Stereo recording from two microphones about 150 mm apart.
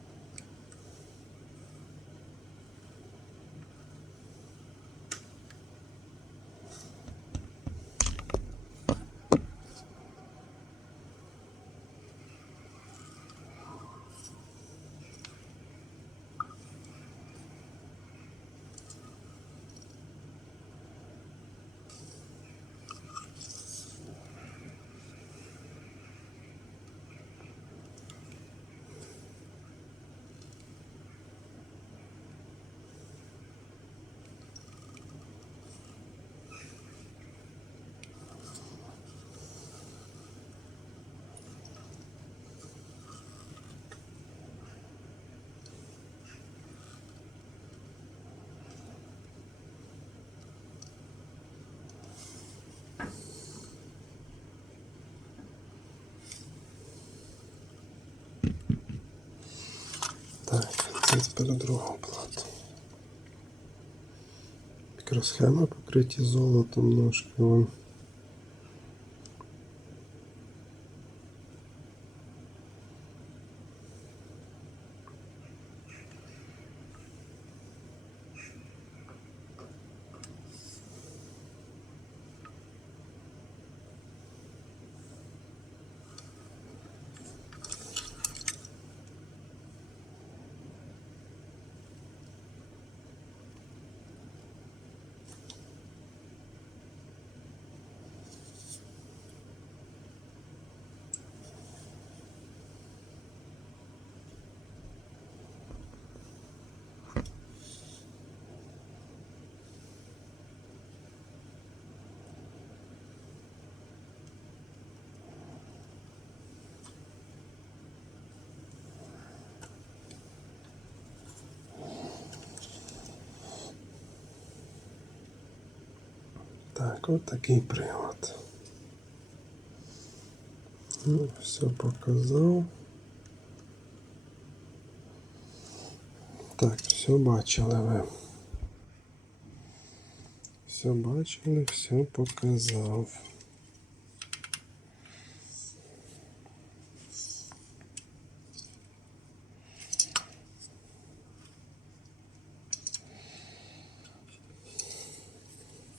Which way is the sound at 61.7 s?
5° right (ahead or behind).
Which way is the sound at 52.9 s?
Centre (ahead or behind).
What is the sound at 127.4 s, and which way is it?
Speech, 25° right (ahead or behind).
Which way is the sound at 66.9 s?
5° right (ahead or behind).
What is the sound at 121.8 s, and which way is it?
Vehicle, 20° right (ahead or behind).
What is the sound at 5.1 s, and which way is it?
Tick-tock, centre (ahead or behind).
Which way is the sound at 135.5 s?
25° right (ahead or behind).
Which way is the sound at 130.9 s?
25° right (ahead or behind).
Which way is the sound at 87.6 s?
Centre (ahead or behind).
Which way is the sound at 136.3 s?
Centre (ahead or behind).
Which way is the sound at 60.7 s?
Centre (ahead or behind).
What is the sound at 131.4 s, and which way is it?
Speech, 25° right (ahead or behind).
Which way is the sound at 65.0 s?
5° right (ahead or behind).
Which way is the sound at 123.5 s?
20° right (ahead or behind).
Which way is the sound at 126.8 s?
25° right (ahead or behind).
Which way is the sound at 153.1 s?
30° right (ahead or behind).